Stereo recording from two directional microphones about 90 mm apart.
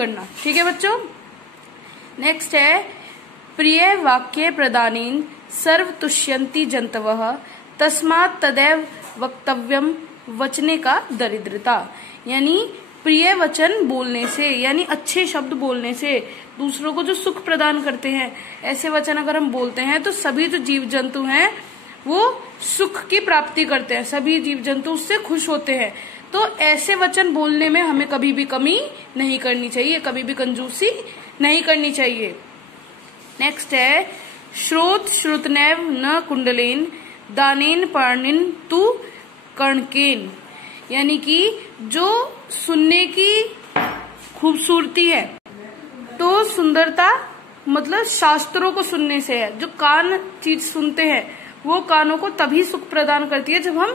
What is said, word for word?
करना। ठीक है बच्चों। नेक्स्ट है प्रिय वाक्य प्रदानेन सर्व तुष्यन्ति जंतवः तस्मात् तदैव वक्तव्यम वचने का दरिद्रता, यानी प्रिय वचन बोलने से यानी अच्छे शब्द बोलने से दूसरों को जो सुख प्रदान करते हैं ऐसे वचन अगर हम बोलते हैं तो सभी जो जीव जंतु हैं वो सुख की प्राप्ति करते हैं, सभी जीव जंतु उससे खुश होते हैं। तो ऐसे वचन बोलने में हमें कभी भी कमी नहीं करनी चाहिए, कभी भी कंजूसी नहीं करनी चाहिए। नेक्स्ट है श्रोत श्रुतनैव न कुंडलेन दानेन पार्णिन तु कर्णकेन, यानी कि जो सुनने की खूबसूरती है तो सुंदरता मतलब शास्त्रों को सुनने से है। जो कान चीज सुनते हैं वो कानों को तभी सुख प्रदान करती है जब हम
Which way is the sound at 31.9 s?
30° right (ahead or behind).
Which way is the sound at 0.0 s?
35° right (ahead or behind).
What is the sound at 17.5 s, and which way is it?
Speech, centre (ahead or behind).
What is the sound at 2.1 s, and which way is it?
A woman's voice, 30° right (ahead or behind).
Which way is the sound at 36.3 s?
30° right (ahead or behind).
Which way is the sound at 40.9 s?
35° right (ahead or behind).